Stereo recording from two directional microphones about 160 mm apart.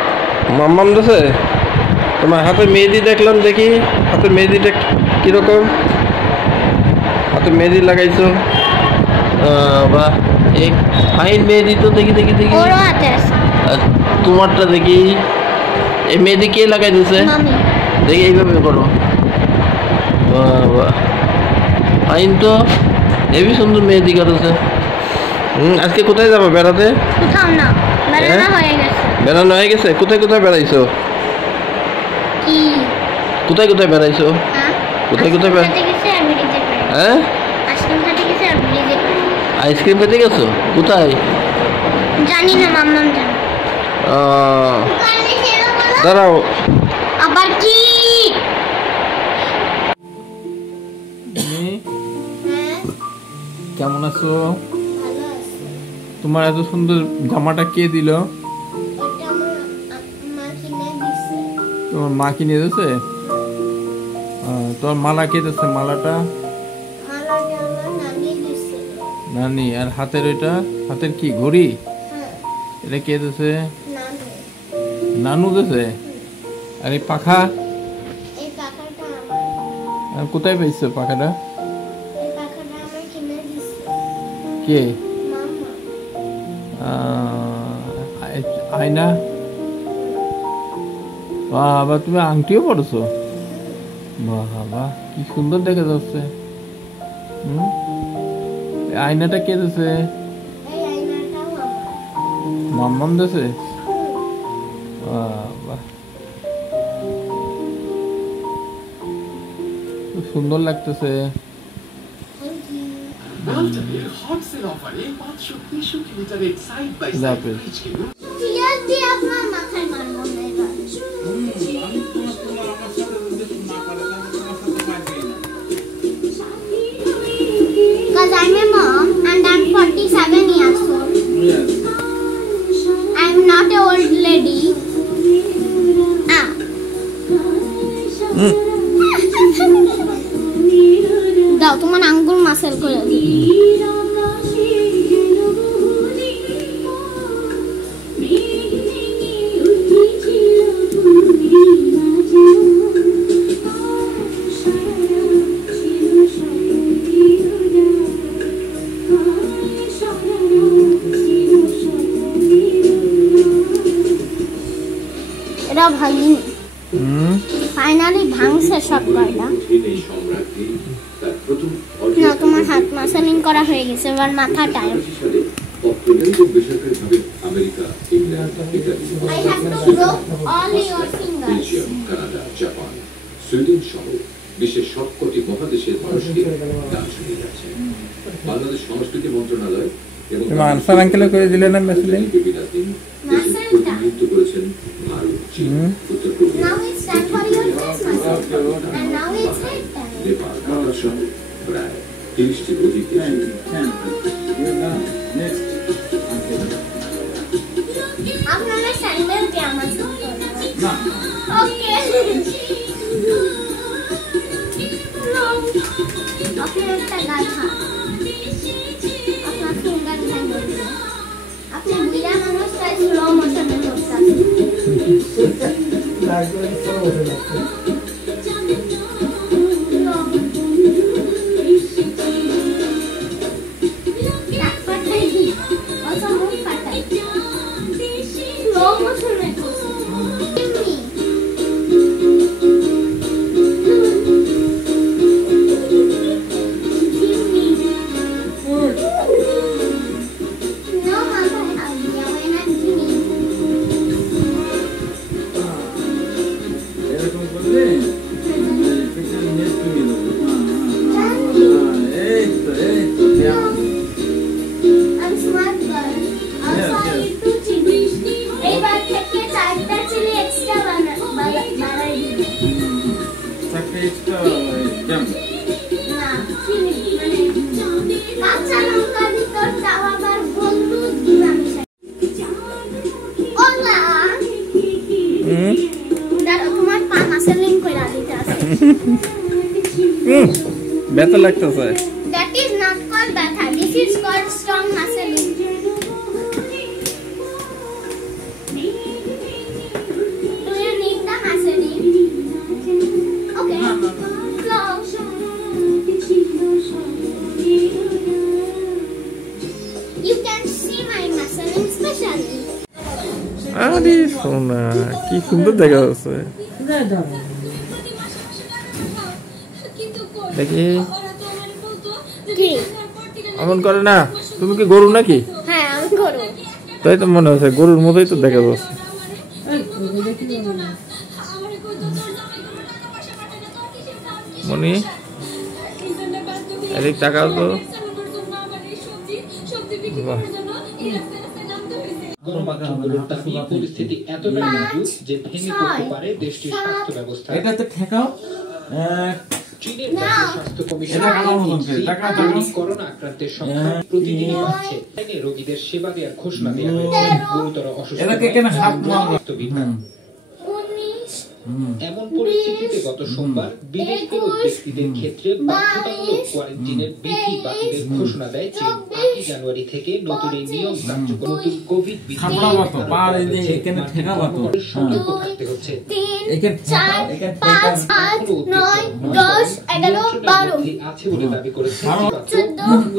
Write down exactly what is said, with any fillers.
মাম্মাম দেশে তোমার হাতে মেহেদি দেখলাম, দেখি হাতে মেহেদিটা কীরকম, হাতে মেহেদি লাগাইছো? বাহ, এক ফাইন মেহেদি তো, দেখি দেখি দেখি তোমারটা দেখি। এই মেহেদি কে লাগাই দিছে? দেখি এইভাবে করো। বাহ বাহ, ফাইন তো, হেবি সুন্দর মেহেদি করেছে। হুম, আজকে কোথায় যাবো বেড়াতে? কোথাও না, বেড়ানো হয়ে গেছে। বেড়ানো হয়ে গেছে? কোথায় কোথায় বেড়াইছো? কি কোথায় কোথায় বেড়াইছো? কোথায় কোথায় বেড়াইছো? হ্যাঁ, আইসক্রিম খেতে গেছে আর ব্রিজে। আইসক্রিম খেতে গেছো? কোথায় জানি না, মাম্মাম জানে। দাঁড়াও, আবার কি? কেমন আছো? তোমার এত সুন্দর জামাটা কে দিল? তোমার মা কিনে দিয়েছে? তোমার মালা কে দিচ্ছে? মালাটা নানি। আর হাতের ওইটা, হাতের কি ঘড়ি, এটা কে দিয়েছে? নানু দিয়েছে। আর এই পাখা কোথায় পেয়েছো? পাখাটা কে? আয়না। বাবা, তুমি আংটিও পড়েছো? বাবা, কি সুন্দর দেখা যাচ্ছে। হম, আয়নাটা কে দিয়েছে? মাম্মাম দিয়েছে। বাবা, খুব সুন্দর লাগতেছে। Because I'm a mom and I'm forty-seven years old. Yes. I'm not an old lady. Ah. Mm. দাও তোমার আঙ্গুল মাসেল করে দিই। এটা ভাঙিনি। হুম, ফাইনালি ভাঙছে সব কয়টা। না, তোমার হাত মাসালিং করা হয়ে গেছে, এবার মাথা টাইম। বিশ্বের সবকটি মহাদেশের মানুষকে গান শুনিয়ে যাচ্ছে বাংলাদেশ সংস্কৃতি মন্ত্রণালয় এবং আনসার আঙ্কেল করে দিলেন না মেসেজ করেছেন। Hmm? Now it's time for your face massage. And now it's head time. আপনারা স্যান্ডেল দিয়ে আমার না ওকে আপনি একটা গাধা আপনার ফিঙ্গার হ্যান্ডেল দিয়ে আপনি বুড়া মানুষ তাই স্লো মোশনে করছেন লাগবে slow মোশনে Better like this. That is not called batha. This is called strong muscling. Do you need the muscling? Okay. Slow. You can see my muscling specially. Adi sona, ki sundar দেখা যাচ্ছে। দেখি কি আমন করে না তুমি কি গরু নাকি হ্যাঁ আমি গরু তাই তো মনে হচ্ছে গরুর মতোই তো দেখা যাচ্ছে মনি এদিক তাকাও তো বাহ পরিস্থিতি এতটাই নাজুক যে ভেঙে পড়তে পারে দেশটির স্বাস্থ্য ব্যবস্থা এটাতে ঠেকাও চীনের স্বাস্থ্য কমিশন করোনা আক্রান্তের সংখ্যা প্রতিদিন বাড়ছে রোগীদের সেবা দেওয়ার ঘোষণা দেওয়া হয়েছে গুরুতর অসুস্থ এমন পরিস্থিতিতে গত সোমবার বিদেশ ফেরত ব্যক্তিদের ক্ষেত্রে বাধ্যতামূলক কোয়ারেন্টিনের বিধি বাতিলের ঘোষণা দেয় চীন আটই জানুয়ারি থেকে নতুন এই নিয়ম কার্যকর নতুন কোভিড বিধি সতর্ক থাকতে হচ্ছে আছে বলে দাবি করেছে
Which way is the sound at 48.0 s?
5° right (ahead or behind).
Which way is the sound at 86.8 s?
15° left (ahead or behind).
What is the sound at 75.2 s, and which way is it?
Speech, 5° left (ahead or behind).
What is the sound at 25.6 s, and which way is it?
Speech, 10° right (ahead or behind).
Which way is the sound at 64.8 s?
5° left (ahead or behind).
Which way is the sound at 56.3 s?
5° left (ahead or behind).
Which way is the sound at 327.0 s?
10° right (ahead or behind).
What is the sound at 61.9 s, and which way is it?
A man's voice, 10° left (ahead or behind).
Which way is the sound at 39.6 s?
10° right (ahead or behind).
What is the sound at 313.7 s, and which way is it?
Speech, 5° left (ahead or behind).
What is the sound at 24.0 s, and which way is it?
Speech, 5° right (ahead or behind).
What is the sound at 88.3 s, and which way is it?
Music, 20° left (ahead or behind).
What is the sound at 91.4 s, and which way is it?
Speech, 15° left (ahead or behind).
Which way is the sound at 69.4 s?
5° left (ahead or behind).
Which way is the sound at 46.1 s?
5° right (ahead or behind).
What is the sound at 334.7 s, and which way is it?
Speech, centre (ahead or behind).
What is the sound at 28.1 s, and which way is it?
Speech, 5° right (ahead or behind).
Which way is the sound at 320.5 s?
15° right (ahead or behind).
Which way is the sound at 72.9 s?
5° left (ahead or behind).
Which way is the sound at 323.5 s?
15° right (ahead or behind).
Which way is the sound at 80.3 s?
20° left (ahead or behind).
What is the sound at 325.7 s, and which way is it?
Children playing, 10° left (ahead or behind).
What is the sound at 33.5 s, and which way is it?
Speech, 5° right (ahead or behind).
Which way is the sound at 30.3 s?
15° right (ahead or behind).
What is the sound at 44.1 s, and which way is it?
Speech, 5° right (ahead or behind).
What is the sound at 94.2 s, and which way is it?
Speech, 15° left (ahead or behind).